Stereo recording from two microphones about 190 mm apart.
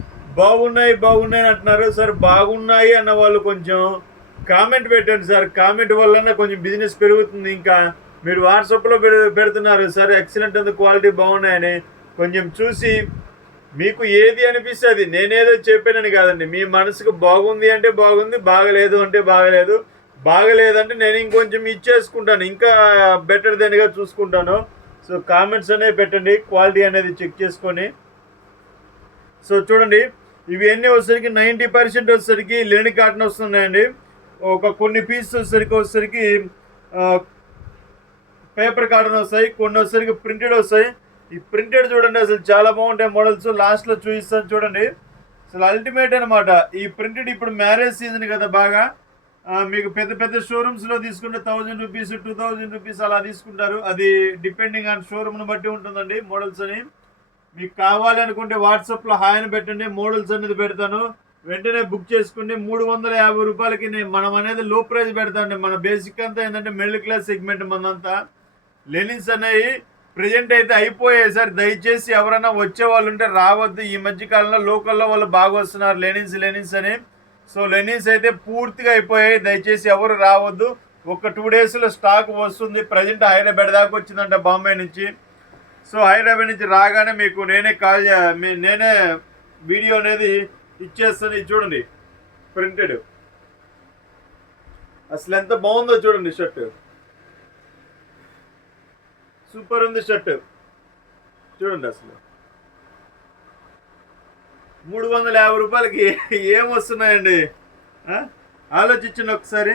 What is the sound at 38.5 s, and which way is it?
Speech, 50° right (ahead or behind).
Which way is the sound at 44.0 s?
50° right (ahead or behind).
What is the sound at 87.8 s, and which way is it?
A man's voice, 10° right (ahead or behind).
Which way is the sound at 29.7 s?
65° right (ahead or behind).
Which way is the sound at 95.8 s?
30° right (ahead or behind).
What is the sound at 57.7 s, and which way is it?
Speech, 35° right (ahead or behind).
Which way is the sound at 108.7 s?
30° right (ahead or behind).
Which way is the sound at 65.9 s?
45° right (ahead or behind).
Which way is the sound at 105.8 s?
35° right (ahead or behind).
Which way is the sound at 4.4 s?
45° right (ahead or behind).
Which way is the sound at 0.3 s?
35° right (ahead or behind).